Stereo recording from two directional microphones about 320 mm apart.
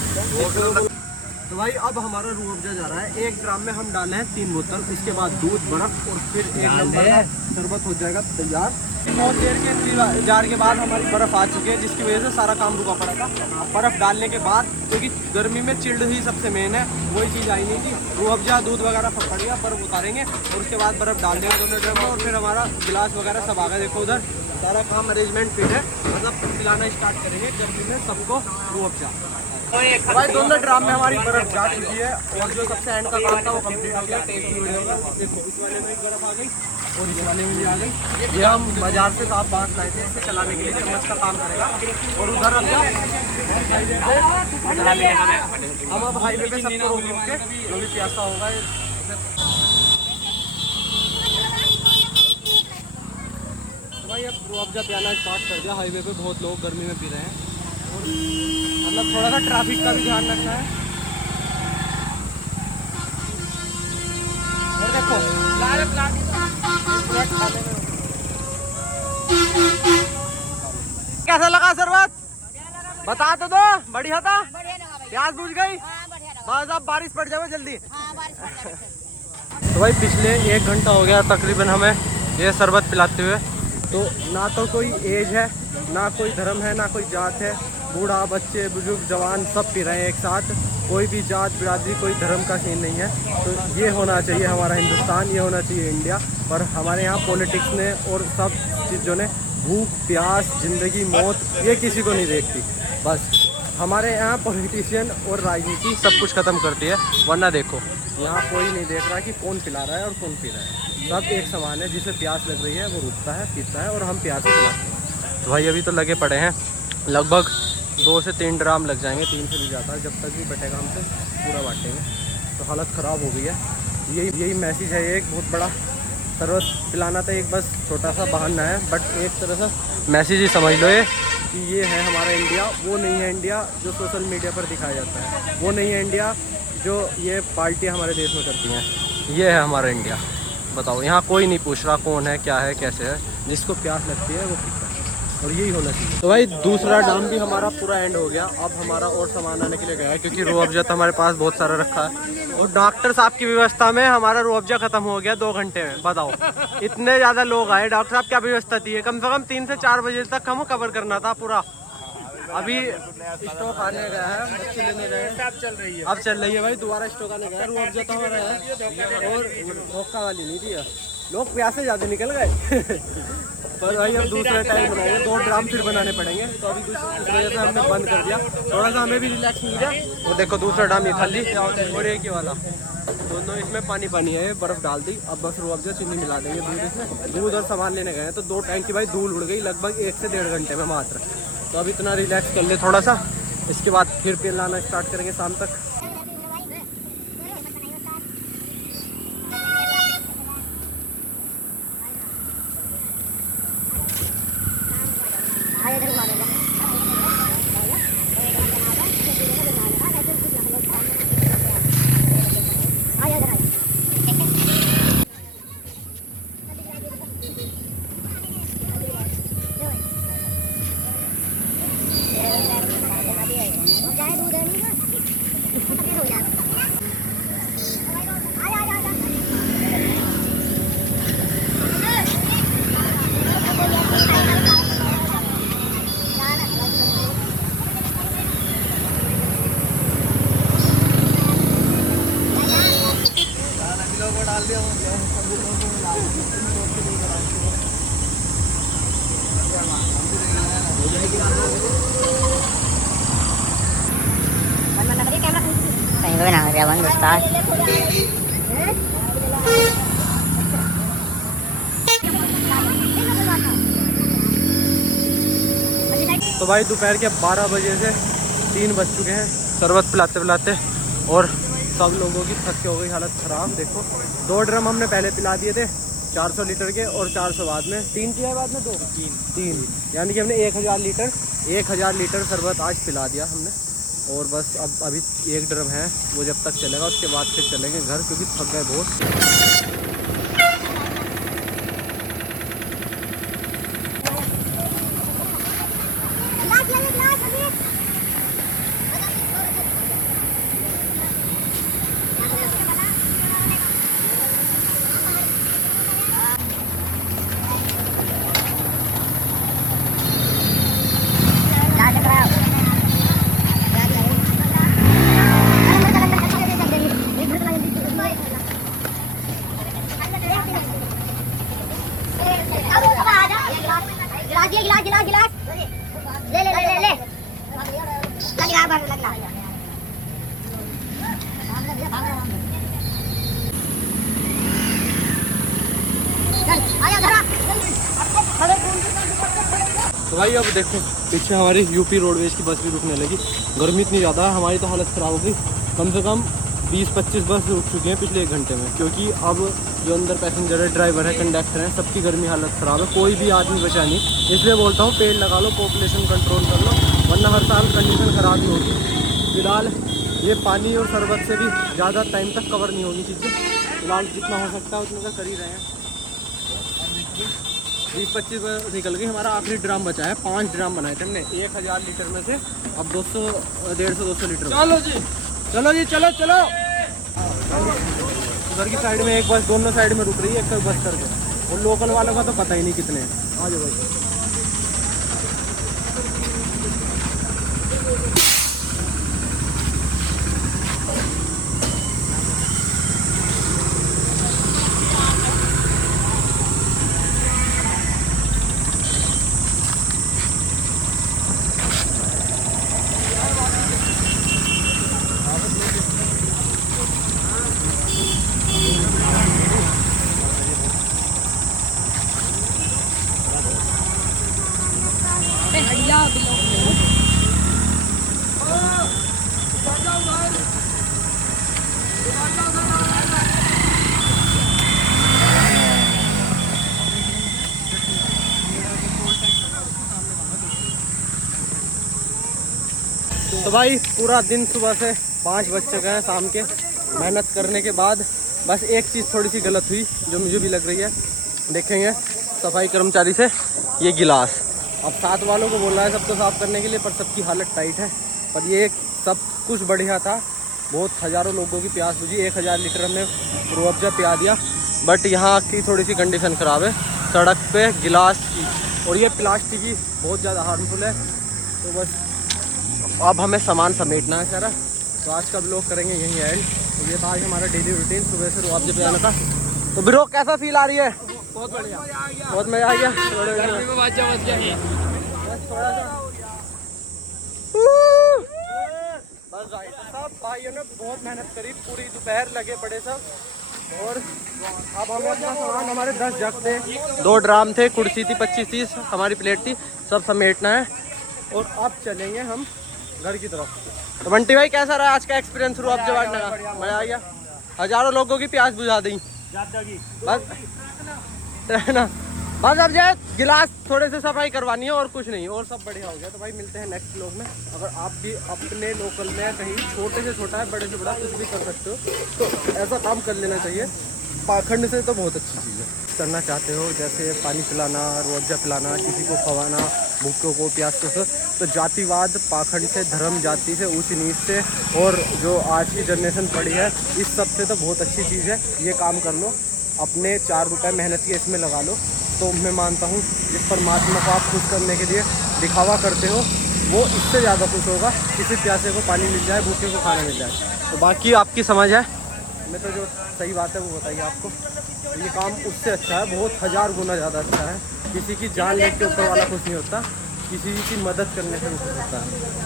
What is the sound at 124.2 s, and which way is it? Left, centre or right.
Speech, centre.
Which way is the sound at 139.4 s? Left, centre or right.
Centre.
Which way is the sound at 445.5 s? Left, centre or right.
Right.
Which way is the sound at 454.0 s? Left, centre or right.
Centre.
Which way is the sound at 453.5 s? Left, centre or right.
Right.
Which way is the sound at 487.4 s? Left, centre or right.
Centre.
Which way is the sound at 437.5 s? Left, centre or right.
Centre.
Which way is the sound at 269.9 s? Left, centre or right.
Centre.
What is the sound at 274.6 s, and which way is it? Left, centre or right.
Speech, centre.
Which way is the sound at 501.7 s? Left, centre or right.
Centre.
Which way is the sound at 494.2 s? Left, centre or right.
Centre.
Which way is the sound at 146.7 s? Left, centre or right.
Centre.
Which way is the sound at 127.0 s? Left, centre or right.
Centre.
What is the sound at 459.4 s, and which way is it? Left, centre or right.
Speech, centre.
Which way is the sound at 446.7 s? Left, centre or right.
Centre.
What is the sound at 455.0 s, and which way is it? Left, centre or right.
Speech, centre.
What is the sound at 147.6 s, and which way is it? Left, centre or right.
Speech, centre.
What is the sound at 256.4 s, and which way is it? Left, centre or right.
Speech, centre.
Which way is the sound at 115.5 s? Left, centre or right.
Centre.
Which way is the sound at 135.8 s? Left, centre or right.
Centre.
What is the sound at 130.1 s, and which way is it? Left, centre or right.
Speech, centre.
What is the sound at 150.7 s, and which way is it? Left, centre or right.
Speech, centre.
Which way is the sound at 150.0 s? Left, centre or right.
Left.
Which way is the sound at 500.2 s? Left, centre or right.
Centre.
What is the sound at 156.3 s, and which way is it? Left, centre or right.
Speech, left.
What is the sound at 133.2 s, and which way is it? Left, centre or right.
Speech, centre.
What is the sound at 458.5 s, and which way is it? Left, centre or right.
Snake, centre.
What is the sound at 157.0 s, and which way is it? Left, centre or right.
Speech, centre.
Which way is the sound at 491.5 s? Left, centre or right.
Centre.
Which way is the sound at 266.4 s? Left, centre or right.
Centre.